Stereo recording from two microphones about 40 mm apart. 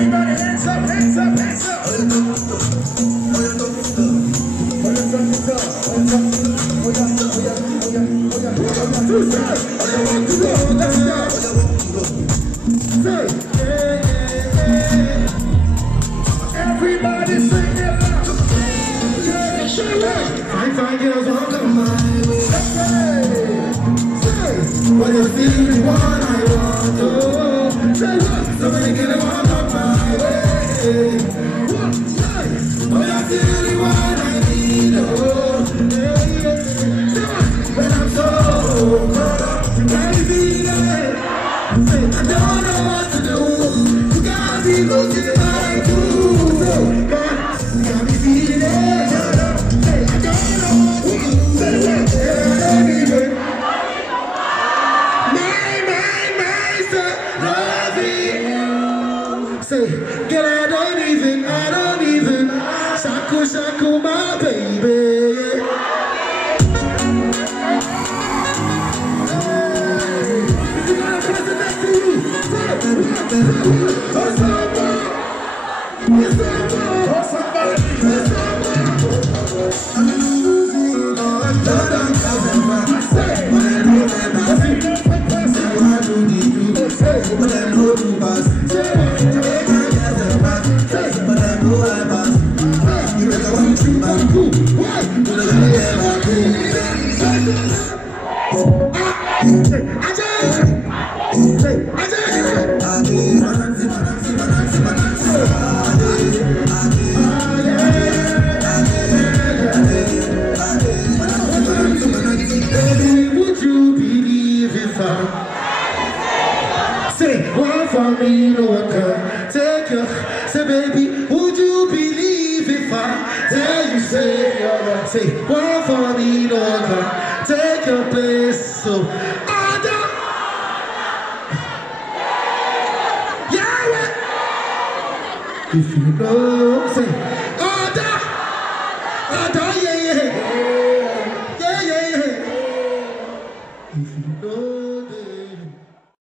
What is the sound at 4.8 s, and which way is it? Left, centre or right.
Music, left.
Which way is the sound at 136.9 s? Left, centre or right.
Left.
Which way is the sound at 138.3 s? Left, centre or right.
Left.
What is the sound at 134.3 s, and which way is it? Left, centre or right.
Crowd, centre.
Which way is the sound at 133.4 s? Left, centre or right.
Left.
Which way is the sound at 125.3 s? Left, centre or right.
Left.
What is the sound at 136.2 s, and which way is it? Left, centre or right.
Music, left.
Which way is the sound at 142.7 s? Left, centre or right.
Left.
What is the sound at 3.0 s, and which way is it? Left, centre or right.
Music, left.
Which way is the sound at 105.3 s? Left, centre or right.
Left.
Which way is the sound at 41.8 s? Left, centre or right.
Left.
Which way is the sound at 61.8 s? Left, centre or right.
Left.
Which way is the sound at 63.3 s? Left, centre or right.
Left.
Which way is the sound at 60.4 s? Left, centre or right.
Left.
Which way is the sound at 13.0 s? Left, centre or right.
Left.